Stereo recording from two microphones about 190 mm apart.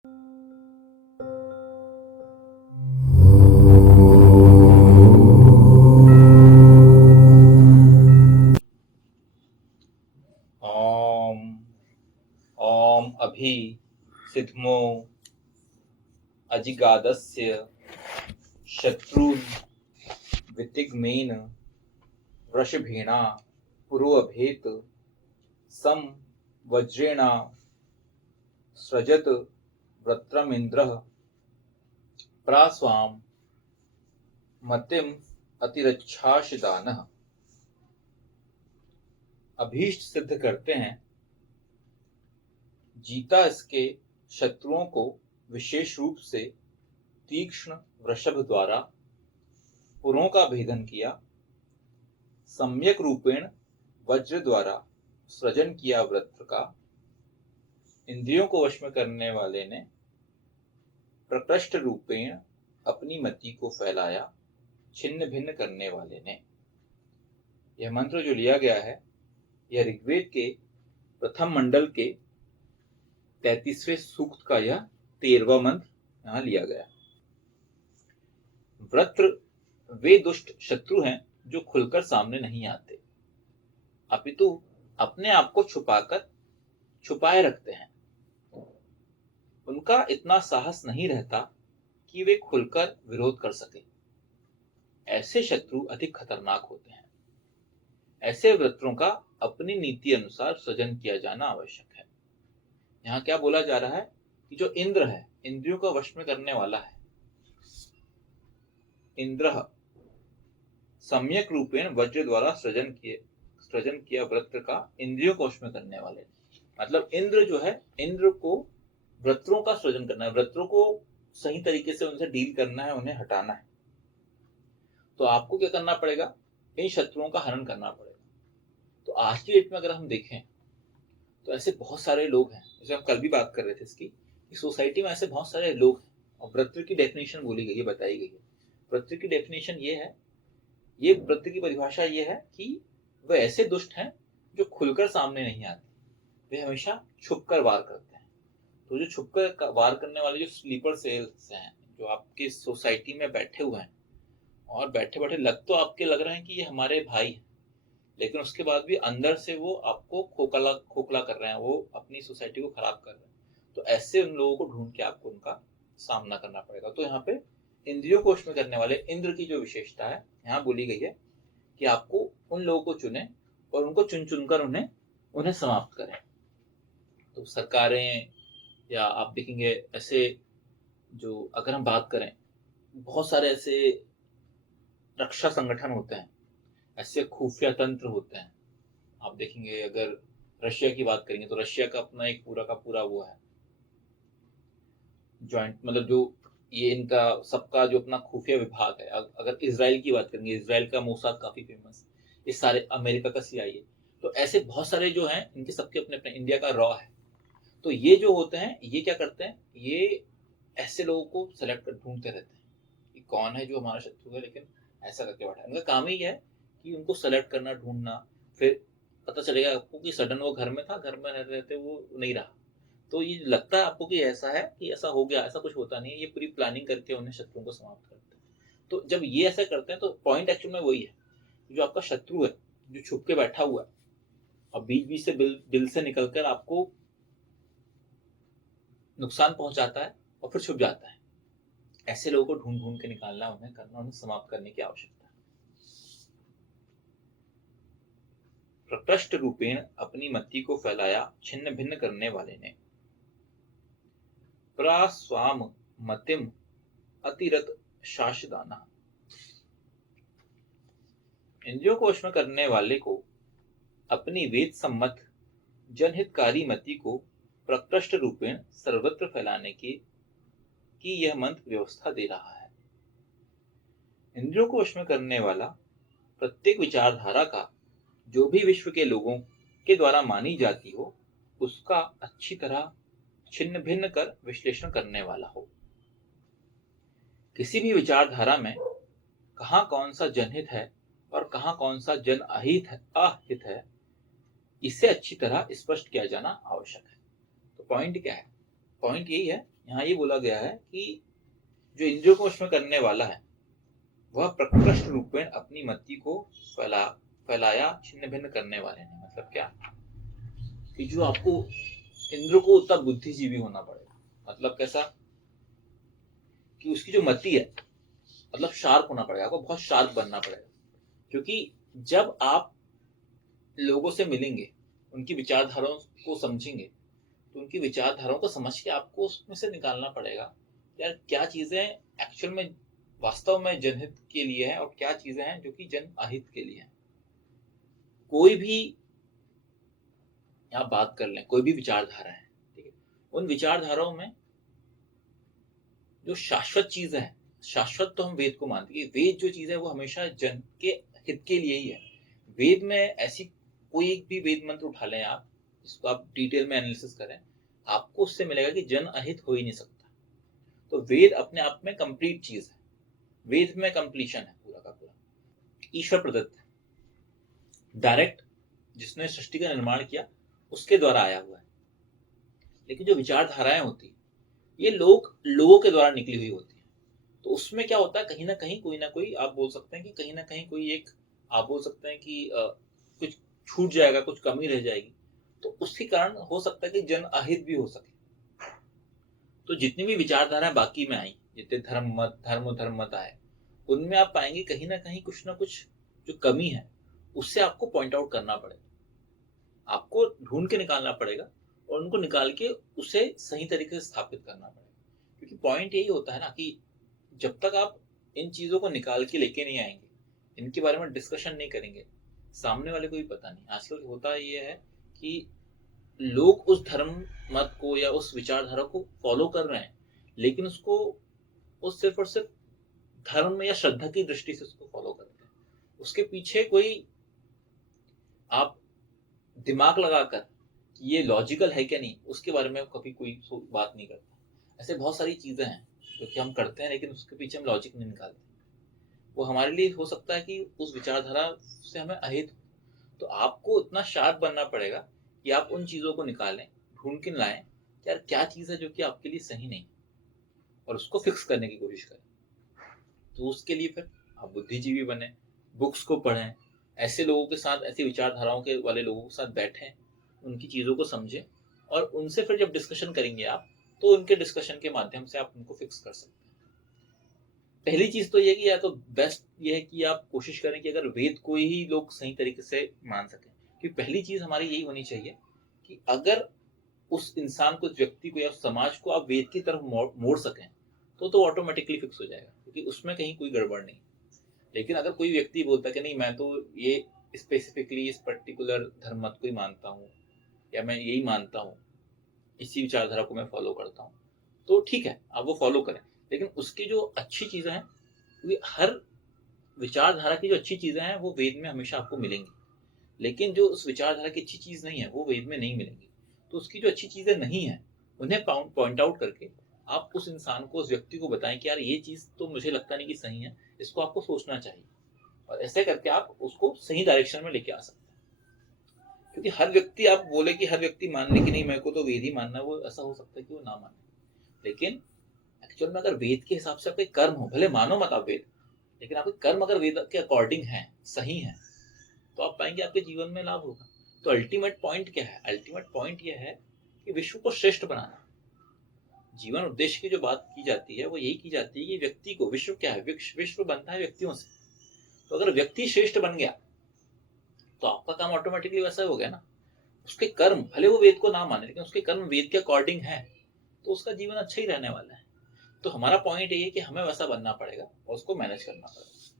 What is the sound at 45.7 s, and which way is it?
Speech, 50° left (ahead or behind).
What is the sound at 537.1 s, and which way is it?
Speech, 40° left (ahead or behind).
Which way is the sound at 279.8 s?
40° left (ahead or behind).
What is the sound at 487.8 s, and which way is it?
Speech, 40° left (ahead or behind).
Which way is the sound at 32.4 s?
50° left (ahead or behind).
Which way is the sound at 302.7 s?
45° left (ahead or behind).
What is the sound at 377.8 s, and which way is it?
A man's voice, 45° left (ahead or behind).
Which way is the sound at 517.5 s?
45° left (ahead or behind).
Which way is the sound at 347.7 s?
45° left (ahead or behind).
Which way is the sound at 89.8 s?
40° left (ahead or behind).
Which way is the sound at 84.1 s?
40° left (ahead or behind).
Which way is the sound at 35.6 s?
50° left (ahead or behind).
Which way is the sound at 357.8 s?
45° left (ahead or behind).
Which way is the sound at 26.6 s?
50° left (ahead or behind).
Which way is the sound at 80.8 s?
40° left (ahead or behind).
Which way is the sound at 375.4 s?
45° left (ahead or behind).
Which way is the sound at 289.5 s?
45° left (ahead or behind).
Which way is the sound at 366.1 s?
45° left (ahead or behind).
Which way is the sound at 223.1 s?
45° left (ahead or behind).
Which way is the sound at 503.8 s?
45° left (ahead or behind).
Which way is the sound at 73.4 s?
40° left (ahead or behind).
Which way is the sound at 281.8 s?
45° left (ahead or behind).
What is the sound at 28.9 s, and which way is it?
Speech, 55° left (ahead or behind).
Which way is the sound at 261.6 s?
40° left (ahead or behind).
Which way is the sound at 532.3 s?
45° left (ahead or behind).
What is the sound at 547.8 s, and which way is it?
Speech, 45° left (ahead or behind).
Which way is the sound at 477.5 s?
45° left (ahead or behind).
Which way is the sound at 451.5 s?
45° left (ahead or behind).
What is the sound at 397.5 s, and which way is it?
A man's voice, 45° left (ahead or behind).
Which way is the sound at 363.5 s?
45° left (ahead or behind).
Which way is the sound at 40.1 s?
50° left (ahead or behind).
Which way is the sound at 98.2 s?
40° left (ahead or behind).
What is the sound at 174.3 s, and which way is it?
Speech, 45° left (ahead or behind).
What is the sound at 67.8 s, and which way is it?
Speech, 50° left (ahead or behind).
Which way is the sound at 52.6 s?
50° left (ahead or behind).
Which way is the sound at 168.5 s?
45° left (ahead or behind).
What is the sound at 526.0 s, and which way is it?
Speech, 45° left (ahead or behind).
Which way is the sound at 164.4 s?
50° left (ahead or behind).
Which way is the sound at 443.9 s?
45° left (ahead or behind).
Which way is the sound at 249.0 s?
45° left (ahead or behind).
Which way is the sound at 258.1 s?
45° left (ahead or behind).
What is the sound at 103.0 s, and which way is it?
Speech, 40° left (ahead or behind).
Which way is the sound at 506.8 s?
40° left (ahead or behind).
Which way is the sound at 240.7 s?
45° left (ahead or behind).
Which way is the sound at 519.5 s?
45° left (ahead or behind).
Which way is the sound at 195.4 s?
45° left (ahead or behind).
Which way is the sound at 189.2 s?
50° left (ahead or behind).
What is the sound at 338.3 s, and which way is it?
Speech, 45° left (ahead or behind).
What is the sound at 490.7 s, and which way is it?
Speech, 45° left (ahead or behind).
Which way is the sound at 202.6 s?
45° left (ahead or behind).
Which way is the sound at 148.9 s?
50° left (ahead or behind).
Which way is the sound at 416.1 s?
45° left (ahead or behind).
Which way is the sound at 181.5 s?
45° left (ahead or behind).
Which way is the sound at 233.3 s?
45° left (ahead or behind).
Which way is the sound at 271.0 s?
40° left (ahead or behind).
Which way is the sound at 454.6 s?
45° left (ahead or behind).